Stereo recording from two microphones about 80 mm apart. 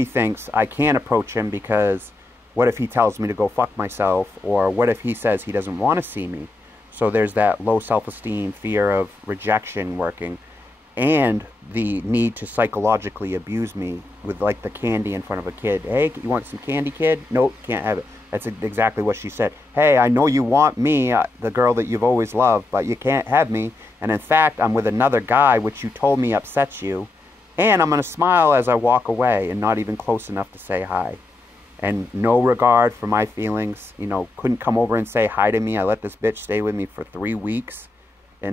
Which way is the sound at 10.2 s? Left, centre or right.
Centre.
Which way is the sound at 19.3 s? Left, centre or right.
Right.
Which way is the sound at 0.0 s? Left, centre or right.
Right.